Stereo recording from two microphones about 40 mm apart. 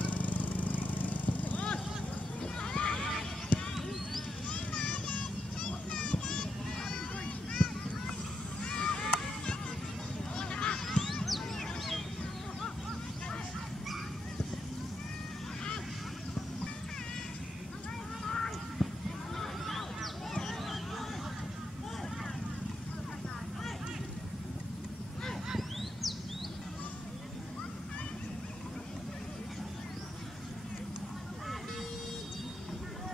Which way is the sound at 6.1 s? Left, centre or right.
Centre.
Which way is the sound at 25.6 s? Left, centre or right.
Centre.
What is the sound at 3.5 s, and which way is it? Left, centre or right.
Basketball bounce, left.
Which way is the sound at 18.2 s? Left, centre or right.
Centre.